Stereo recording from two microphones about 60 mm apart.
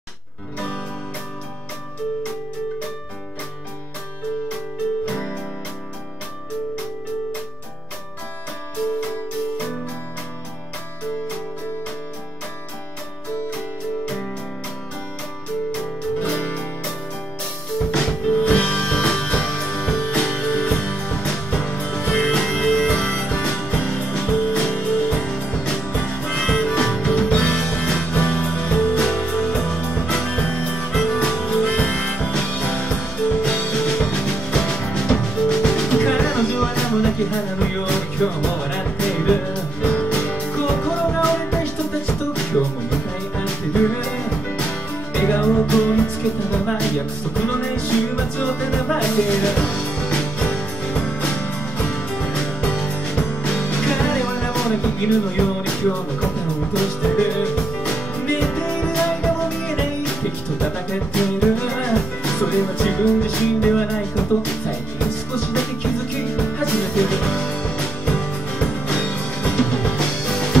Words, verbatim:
花のように今日も笑っている。心が折れた人たちと今日も向かい合ってる。笑顔をこう見つけたまま約束のない週末をただ待っている。彼は名もなき犬のように今日も肩を落としてる。寝ている間も見えない敵と戦っている。それは自分自身ではないこと最近少しだけ気づき始めてる。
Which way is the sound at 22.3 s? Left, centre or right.
Centre.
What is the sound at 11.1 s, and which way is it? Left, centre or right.
Music, left.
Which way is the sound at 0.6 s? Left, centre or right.
Centre.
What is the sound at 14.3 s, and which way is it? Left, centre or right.
Music, centre.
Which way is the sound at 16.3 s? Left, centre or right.
Left.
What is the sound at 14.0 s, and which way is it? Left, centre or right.
Music, centre.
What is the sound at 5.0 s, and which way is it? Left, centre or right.
Music, centre.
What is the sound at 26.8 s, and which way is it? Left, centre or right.
Music, left.